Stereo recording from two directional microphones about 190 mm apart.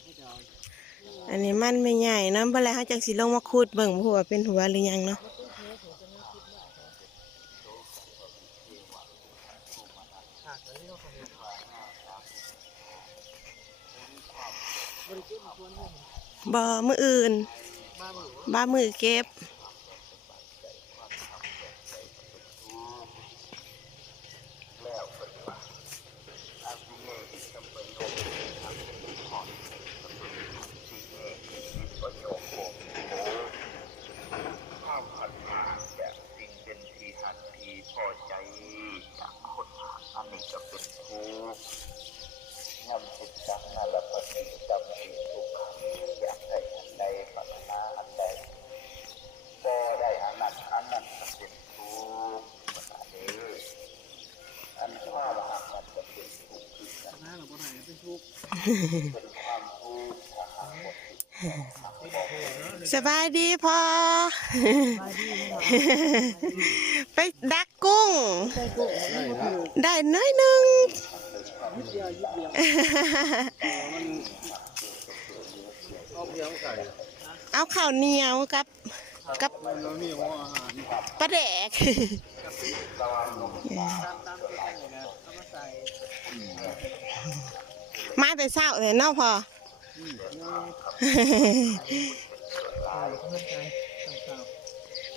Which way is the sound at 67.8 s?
25° right (ahead or behind).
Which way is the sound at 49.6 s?
35° left (ahead or behind).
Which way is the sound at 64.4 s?
20° right (ahead or behind).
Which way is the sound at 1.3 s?
10° right (ahead or behind).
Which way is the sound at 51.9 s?
35° left (ahead or behind).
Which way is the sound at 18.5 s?
Centre (ahead or behind).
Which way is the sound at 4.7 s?
5° left (ahead or behind).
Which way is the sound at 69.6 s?
15° right (ahead or behind).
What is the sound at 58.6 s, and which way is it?
Speech, 5° right (ahead or behind).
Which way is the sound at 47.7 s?
40° left (ahead or behind).